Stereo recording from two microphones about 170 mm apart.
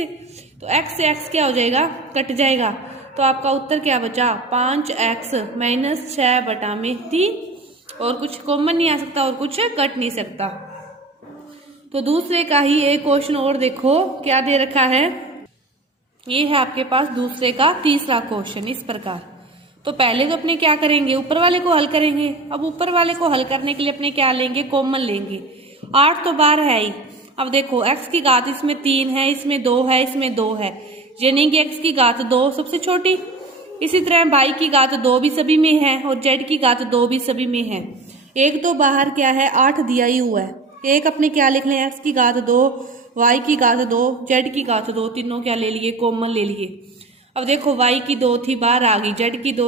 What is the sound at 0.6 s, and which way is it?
A woman's voice, 40° right (ahead or behind).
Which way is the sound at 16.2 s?
30° right (ahead or behind).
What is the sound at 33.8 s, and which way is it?
A woman's voice, 35° right (ahead or behind).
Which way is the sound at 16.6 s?
30° right (ahead or behind).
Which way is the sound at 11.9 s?
35° right (ahead or behind).